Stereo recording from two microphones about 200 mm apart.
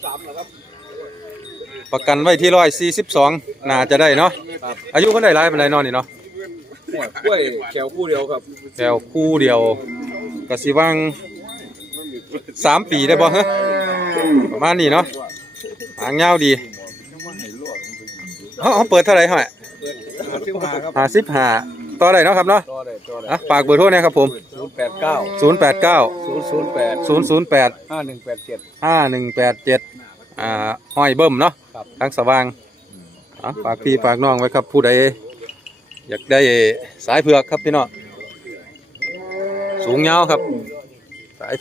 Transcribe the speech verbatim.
ประกันไว้ที่ร้อยสี่สิบสองน่าจะได้เนาะอายุคนไหนร้ายเป็นไรนอนนี่เนาะกล้วยแถวคู่เดียวครับแถวคู่เดียวกสิวังสามปีได้บ่ฮะประมาณนี้เนาะหางยาวดีเขาเปิดเท่าไหร่ฮะห้าสิบห้าต่อได้เนาะครับเนาะอ่ะฝากเบอร์โทรเนี่ยครับผมศูนย์แปดเก้า ศูนย์แปดเก้า ศูนย์ ศูนย์แปด ศูนย์ ศูนย์แปด ห้าหนึ่งแปดเจ็ด ห้าหนึ่งแปดเจ็ดอ่าห้อยเบิ่มเนาะทั้งสว่างอ่ะฝากพี่ฝากน้องไว้ครับผู้ใดอยากได้สายเผือกครับพี่น้องสูงยาวครับ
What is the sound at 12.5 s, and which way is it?
Speech, 5° right (ahead or behind).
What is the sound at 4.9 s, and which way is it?
Speech, 5° right (ahead or behind).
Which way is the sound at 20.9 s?
15° right (ahead or behind).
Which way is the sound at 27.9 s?
Centre (ahead or behind).